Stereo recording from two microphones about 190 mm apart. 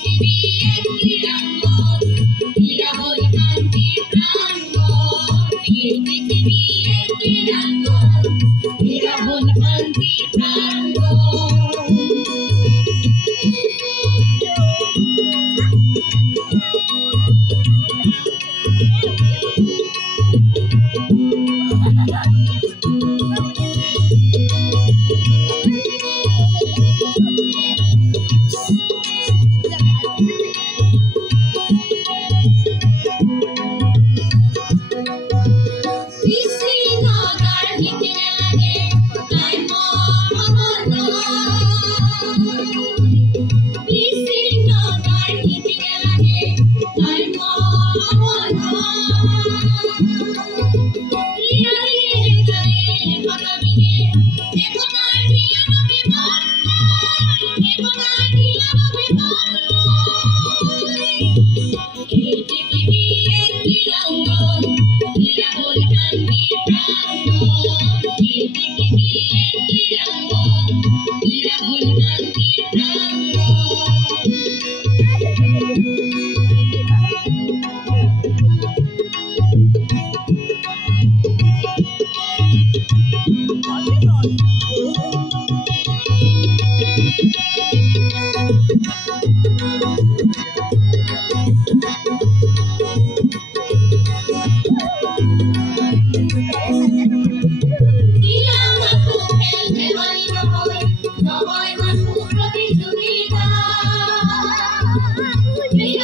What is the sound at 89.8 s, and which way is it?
Music, 70° right (ahead or behind).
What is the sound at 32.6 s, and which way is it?
Music, 65° right (ahead or behind).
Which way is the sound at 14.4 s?
35° right (ahead or behind).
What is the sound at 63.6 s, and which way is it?
Music, 60° right (ahead or behind).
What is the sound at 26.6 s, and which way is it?
Music, 50° right (ahead or behind).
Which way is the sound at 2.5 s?
55° right (ahead or behind).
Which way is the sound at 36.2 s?
60° right (ahead or behind).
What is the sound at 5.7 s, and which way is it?
Music, 60° right (ahead or behind).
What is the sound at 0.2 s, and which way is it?
Music, 50° right (ahead or behind).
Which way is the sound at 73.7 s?
45° right (ahead or behind).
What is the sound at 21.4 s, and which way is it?
Music, 35° right (ahead or behind).